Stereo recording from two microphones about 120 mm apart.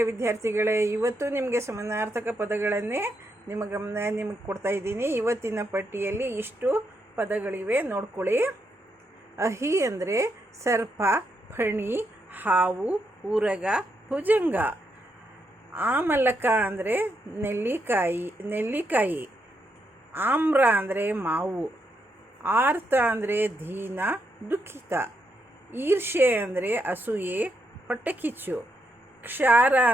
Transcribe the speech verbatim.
ವಿದ್ಯಾರ್ಥಿಗಳೇ, ಇವತ್ತು ನಿಮಗೆ ಸಮಾನಾರ್ಥಕ ಪದಗಳನ್ನೇ ನಿಮ್ಮ ಗಮನ ನಿಮಗೆ ಕೊಡ್ತಾ ಇದ್ದೀನಿ. ಇವತ್ತಿನ ಪಟ್ಟಿಯಲ್ಲಿ ಇಷ್ಟು ಪದಗಳಿವೆ, ನೋಡ್ಕೊಳ್ಳಿ. ಅಹಿ ಅಂದರೆ ಸರ್ಪ, ಫಣಿ, ಹಾವು, ಊರಗ, ಭುಜಂಗ. ಆಮಲಕ ಅಂದರೆ ನೆಲ್ಲಿಕಾಯಿ ನೆಲ್ಲಿಕಾಯಿ ಆಮ್ರ ಅಂದರೆ ಮಾವು. ಆರ್ತ ಅಂದರೆ ದೀನ, ದುಃಖಿತ. ಈರ್ಷೆ ಅಂದರೆ ಅಸೂಯೆ, ಹೊಟ್ಟೆಕಿಚ್ಚು. ಕ್ಷಾರ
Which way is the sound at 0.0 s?
20° right (ahead or behind).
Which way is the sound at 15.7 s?
15° right (ahead or behind).